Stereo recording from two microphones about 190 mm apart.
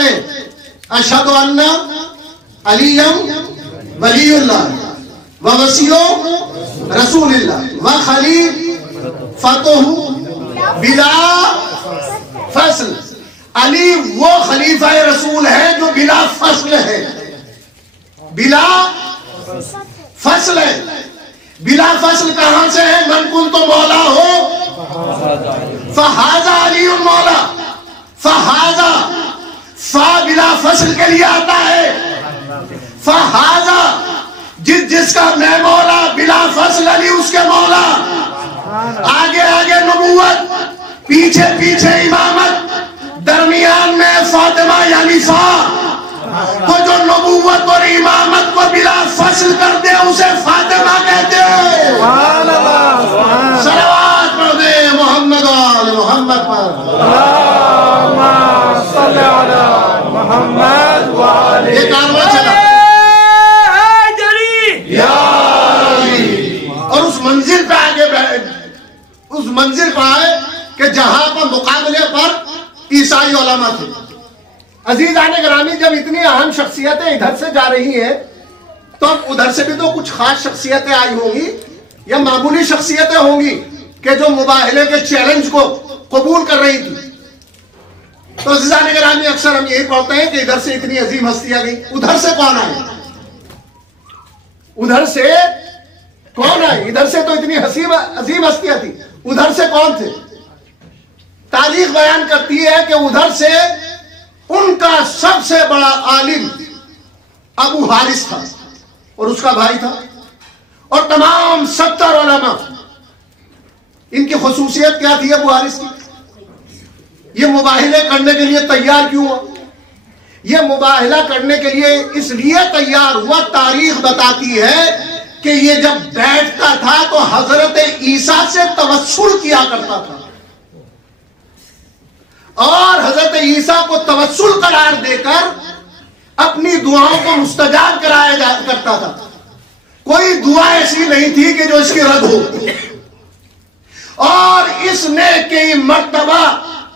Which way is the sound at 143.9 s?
Centre (ahead or behind).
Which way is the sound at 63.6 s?
Centre (ahead or behind).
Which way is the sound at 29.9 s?
Centre (ahead or behind).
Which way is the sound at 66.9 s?
Centre (ahead or behind).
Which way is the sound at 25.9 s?
Centre (ahead or behind).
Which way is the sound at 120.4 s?
5° right (ahead or behind).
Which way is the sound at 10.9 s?
Centre (ahead or behind).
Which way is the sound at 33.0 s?
Centre (ahead or behind).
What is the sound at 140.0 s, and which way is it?
A man's voice, centre (ahead or behind).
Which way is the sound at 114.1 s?
Centre (ahead or behind).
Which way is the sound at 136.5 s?
Centre (ahead or behind).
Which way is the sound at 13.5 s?
Centre (ahead or behind).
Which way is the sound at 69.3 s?
Centre (ahead or behind).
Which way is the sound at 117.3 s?
Centre (ahead or behind).